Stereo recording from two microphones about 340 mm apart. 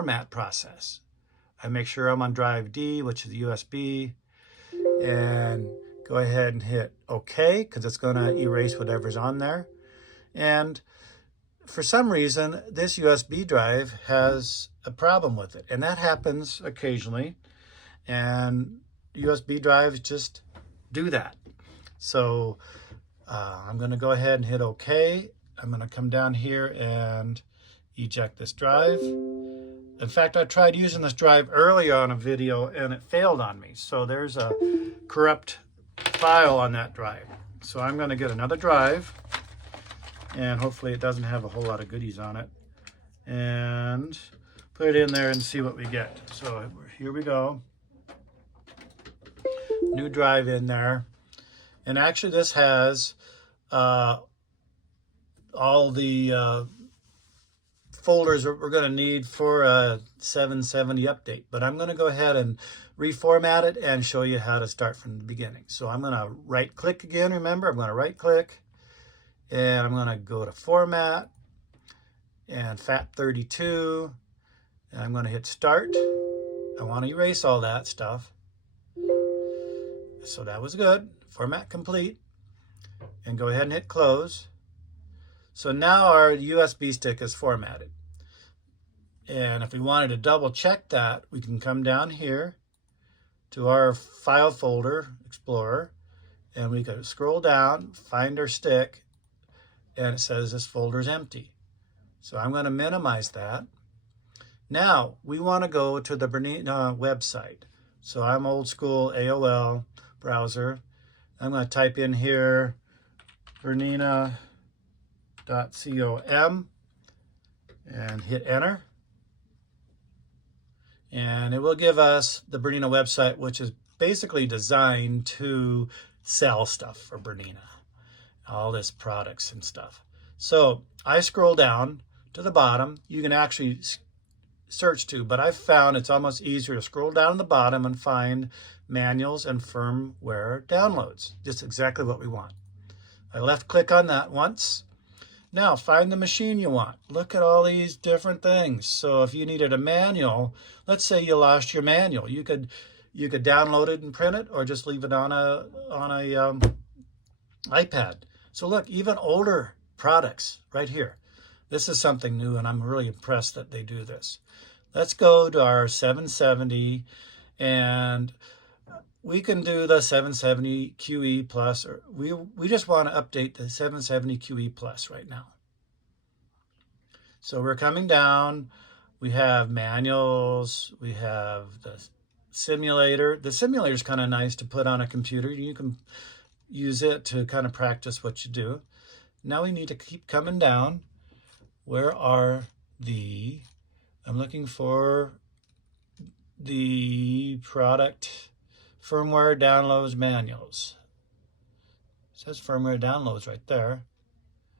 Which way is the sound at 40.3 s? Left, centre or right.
Centre.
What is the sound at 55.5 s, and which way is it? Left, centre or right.
Speech, centre.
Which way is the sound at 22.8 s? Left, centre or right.
Centre.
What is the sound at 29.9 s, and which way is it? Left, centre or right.
Speech, centre.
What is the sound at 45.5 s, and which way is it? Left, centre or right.
Speech, centre.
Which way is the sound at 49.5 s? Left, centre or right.
Centre.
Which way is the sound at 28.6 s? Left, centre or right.
Centre.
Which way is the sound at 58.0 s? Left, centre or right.
Centre.